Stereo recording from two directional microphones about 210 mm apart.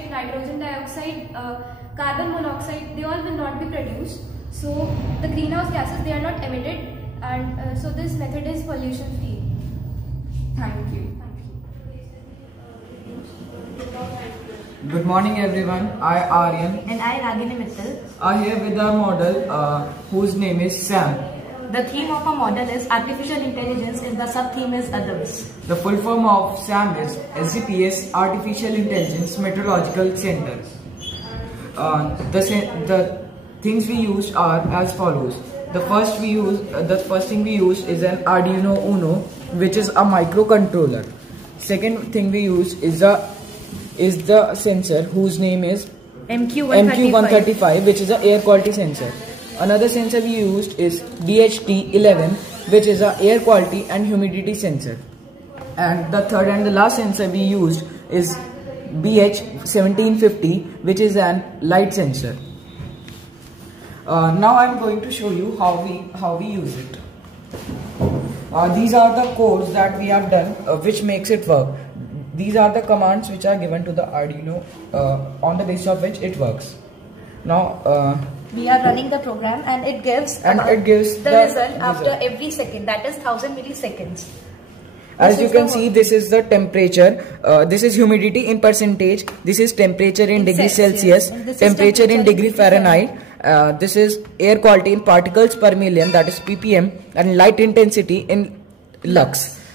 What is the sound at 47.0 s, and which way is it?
A woman's voice, 20° right (ahead or behind).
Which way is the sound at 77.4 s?
35° right (ahead or behind).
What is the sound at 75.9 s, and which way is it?
Speech, 30° right (ahead or behind).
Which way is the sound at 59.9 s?
15° right (ahead or behind).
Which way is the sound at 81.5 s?
15° left (ahead or behind).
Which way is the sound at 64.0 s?
20° right (ahead or behind).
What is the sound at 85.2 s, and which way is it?
A woman's voice, 45° right (ahead or behind).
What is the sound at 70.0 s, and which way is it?
Speech, 35° right (ahead or behind).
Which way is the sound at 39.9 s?
15° right (ahead or behind).